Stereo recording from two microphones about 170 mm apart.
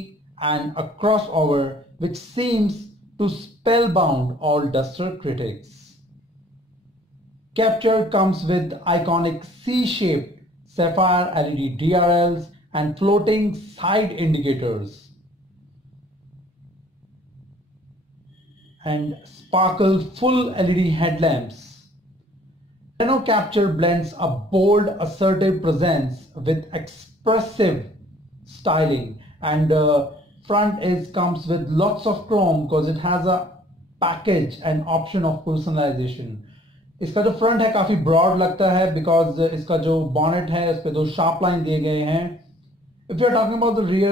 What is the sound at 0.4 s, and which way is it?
Speech, 30° right (ahead or behind).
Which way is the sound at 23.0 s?
30° right (ahead or behind).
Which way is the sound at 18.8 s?
30° right (ahead or behind).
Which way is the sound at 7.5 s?
30° right (ahead or behind).